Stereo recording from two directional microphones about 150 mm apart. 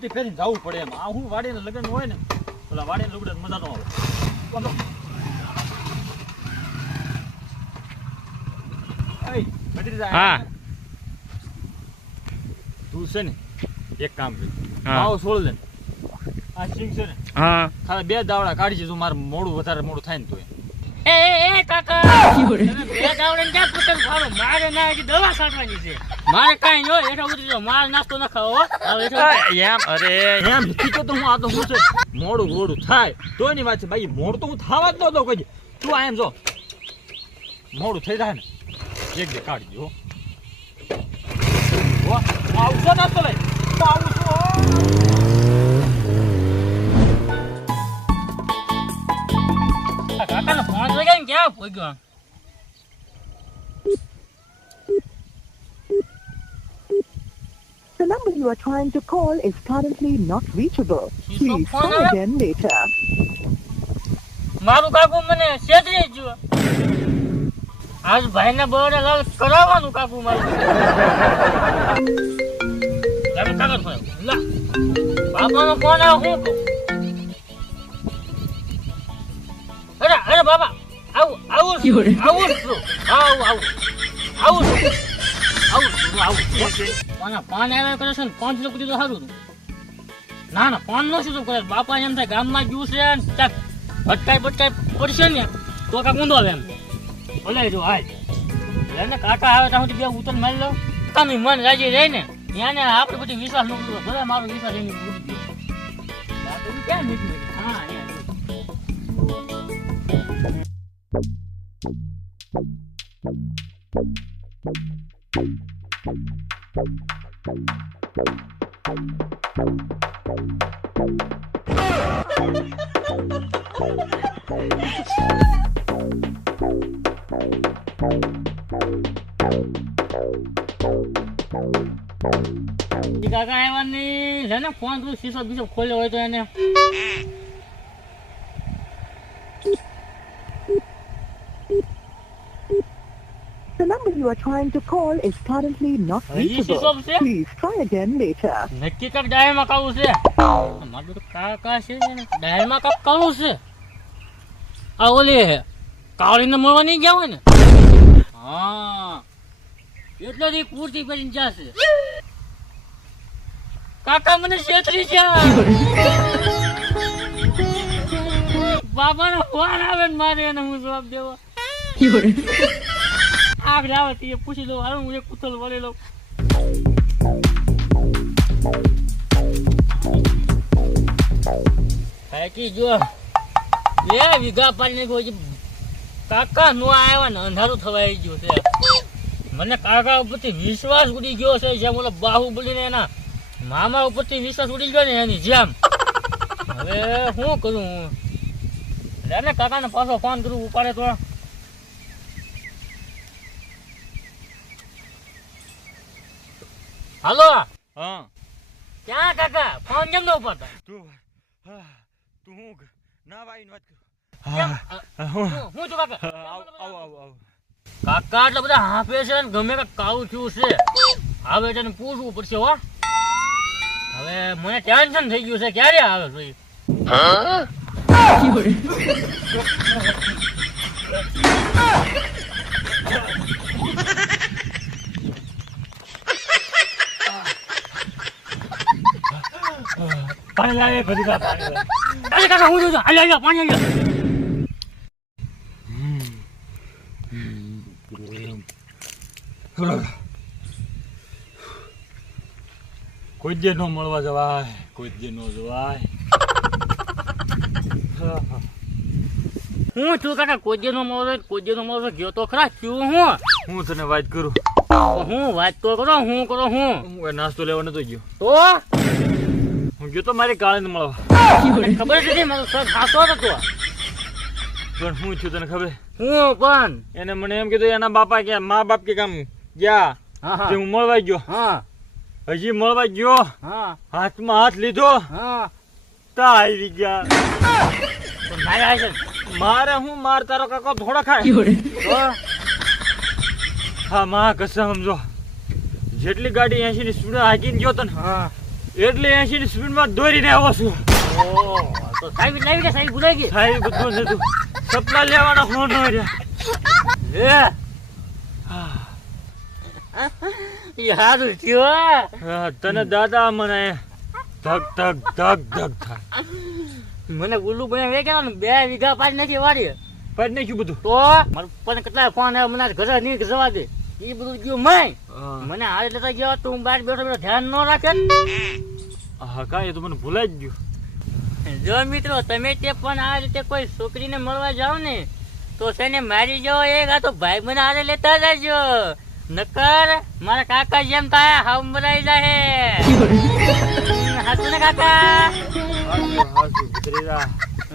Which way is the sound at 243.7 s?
Centre (ahead or behind).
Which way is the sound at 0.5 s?
Centre (ahead or behind).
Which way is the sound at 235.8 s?
Centre (ahead or behind).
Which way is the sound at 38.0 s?
Centre (ahead or behind).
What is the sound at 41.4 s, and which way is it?
Vehicle, 10° left (ahead or behind).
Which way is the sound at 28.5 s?
Centre (ahead or behind).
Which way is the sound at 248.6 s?
5° left (ahead or behind).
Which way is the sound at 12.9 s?
5° left (ahead or behind).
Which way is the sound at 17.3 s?
15° left (ahead or behind).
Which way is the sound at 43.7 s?
15° left (ahead or behind).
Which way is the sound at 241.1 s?
Centre (ahead or behind).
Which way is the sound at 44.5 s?
Centre (ahead or behind).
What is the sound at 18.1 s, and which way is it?
Speech, 25° left (ahead or behind).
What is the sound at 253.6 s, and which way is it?
A man's voice, 30° left (ahead or behind).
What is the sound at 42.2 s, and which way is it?
Speech, 5° left (ahead or behind).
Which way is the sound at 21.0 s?
5° left (ahead or behind).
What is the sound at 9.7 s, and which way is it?
Speech, 5° left (ahead or behind).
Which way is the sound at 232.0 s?
Centre (ahead or behind).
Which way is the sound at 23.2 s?
Centre (ahead or behind).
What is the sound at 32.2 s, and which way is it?
Speech, 35° left (ahead or behind).